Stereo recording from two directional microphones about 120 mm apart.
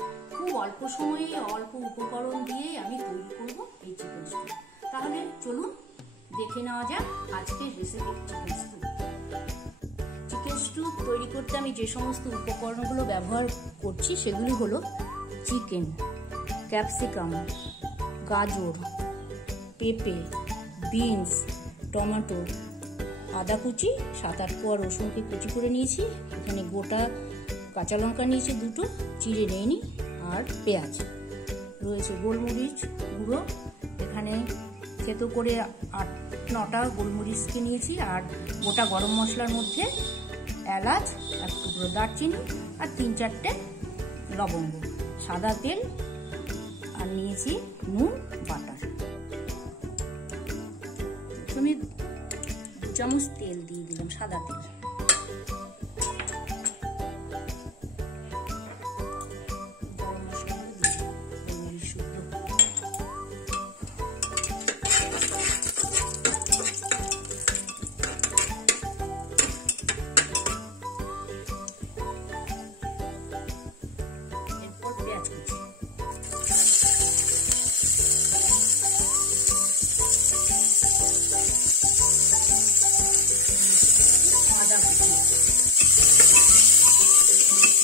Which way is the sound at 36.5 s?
20° left (ahead or behind).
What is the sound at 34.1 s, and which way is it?
Jingle bell, 20° left (ahead or behind).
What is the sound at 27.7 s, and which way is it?
Speech, 65° left (ahead or behind).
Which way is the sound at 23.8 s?
70° left (ahead or behind).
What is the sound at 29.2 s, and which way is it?
Speech, 45° left (ahead or behind).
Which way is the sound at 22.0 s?
70° left (ahead or behind).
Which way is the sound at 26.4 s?
Centre (ahead or behind).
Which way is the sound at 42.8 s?
20° left (ahead or behind).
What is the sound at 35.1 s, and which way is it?
Speech, 25° left (ahead or behind).